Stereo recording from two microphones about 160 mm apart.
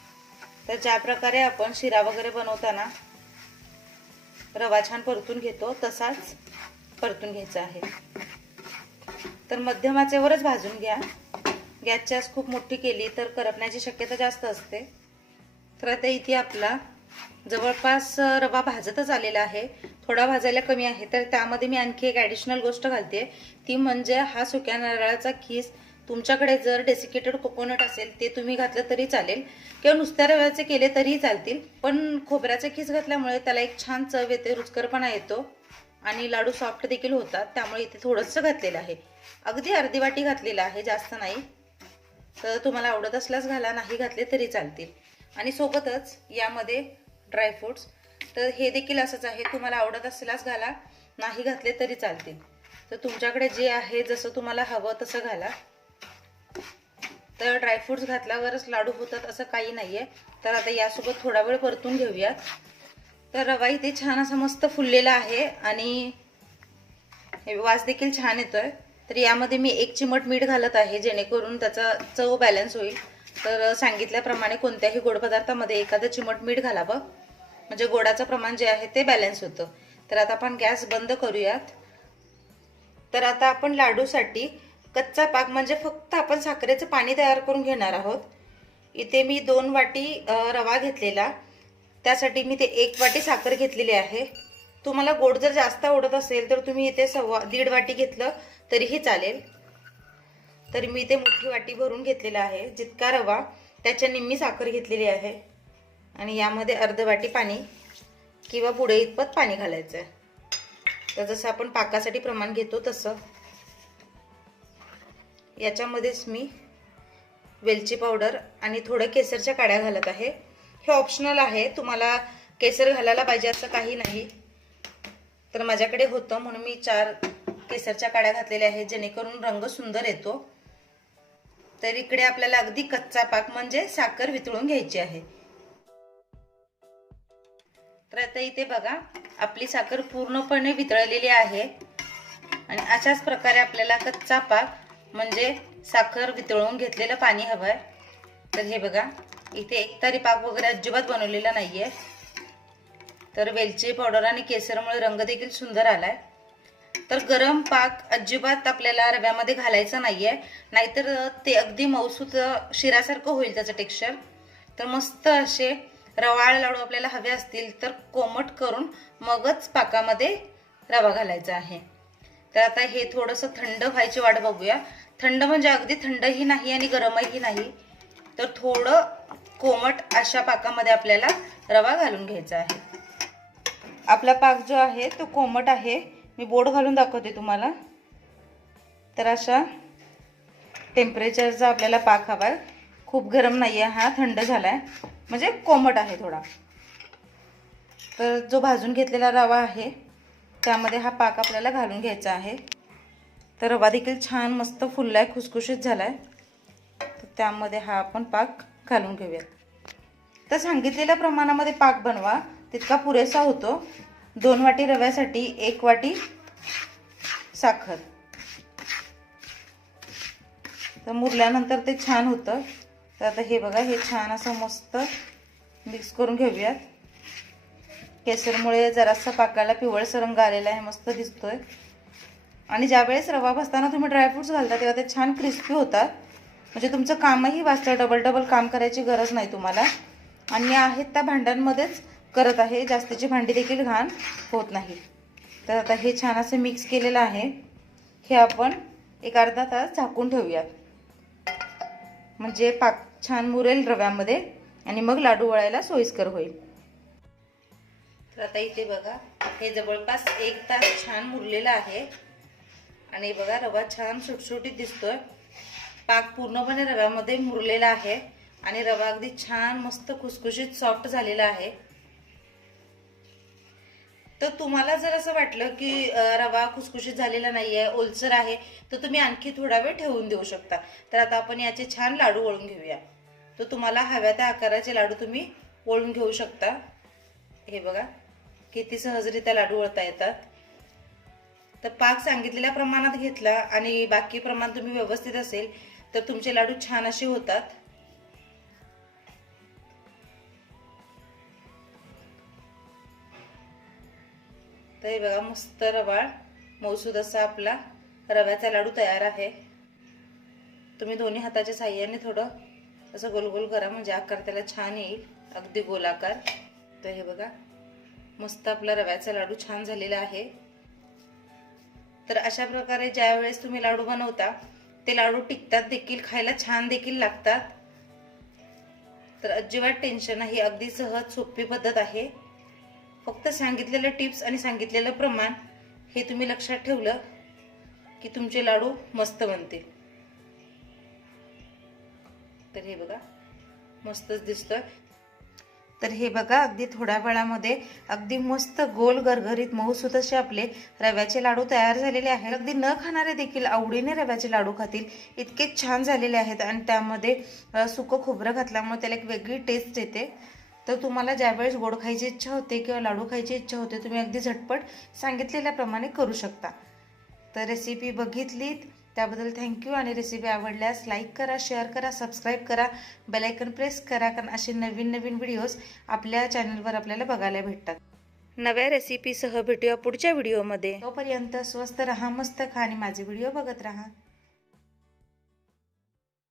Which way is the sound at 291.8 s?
60° left (ahead or behind).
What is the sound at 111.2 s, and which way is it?
A woman's voice, 5° right (ahead or behind).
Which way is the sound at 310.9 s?
65° left (ahead or behind).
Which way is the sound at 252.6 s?
5° right (ahead or behind).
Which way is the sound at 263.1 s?
60° left (ahead or behind).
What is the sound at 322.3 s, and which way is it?
A woman's voice, 65° left (ahead or behind).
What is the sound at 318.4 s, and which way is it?
A woman's voice, 55° left (ahead or behind).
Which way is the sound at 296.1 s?
60° left (ahead or behind).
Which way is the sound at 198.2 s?
Centre (ahead or behind).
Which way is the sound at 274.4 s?
55° left (ahead or behind).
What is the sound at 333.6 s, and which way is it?
A woman's voice, 60° left (ahead or behind).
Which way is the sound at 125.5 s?
Centre (ahead or behind).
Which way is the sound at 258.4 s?
50° left (ahead or behind).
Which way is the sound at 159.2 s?
Centre (ahead or behind).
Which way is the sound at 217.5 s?
Centre (ahead or behind).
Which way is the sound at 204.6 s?
5° left (ahead or behind).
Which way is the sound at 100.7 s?
Centre (ahead or behind).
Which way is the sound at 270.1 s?
60° left (ahead or behind).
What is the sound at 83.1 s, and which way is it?
A woman's voice, 5° right (ahead or behind).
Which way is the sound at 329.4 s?
65° left (ahead or behind).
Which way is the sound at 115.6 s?
5° right (ahead or behind).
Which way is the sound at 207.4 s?
Centre (ahead or behind).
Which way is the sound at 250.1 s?
5° right (ahead or behind).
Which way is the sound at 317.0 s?
55° left (ahead or behind).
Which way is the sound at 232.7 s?
Centre (ahead or behind).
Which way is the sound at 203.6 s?
10° left (ahead or behind).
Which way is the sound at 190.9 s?
Centre (ahead or behind).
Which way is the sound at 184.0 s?
Centre (ahead or behind).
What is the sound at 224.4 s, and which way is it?
A woman's voice, 15° right (ahead or behind).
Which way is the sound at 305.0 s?
60° left (ahead or behind).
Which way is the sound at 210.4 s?
Centre (ahead or behind).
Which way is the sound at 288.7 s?
60° left (ahead or behind).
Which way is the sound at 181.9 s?
Centre (ahead or behind).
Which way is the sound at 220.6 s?
Centre (ahead or behind).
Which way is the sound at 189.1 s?
5° left (ahead or behind).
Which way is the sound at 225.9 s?
Centre (ahead or behind).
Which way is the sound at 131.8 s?
Centre (ahead or behind).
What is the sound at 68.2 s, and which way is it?
A woman's voice, 5° right (ahead or behind).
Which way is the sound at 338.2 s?
60° left (ahead or behind).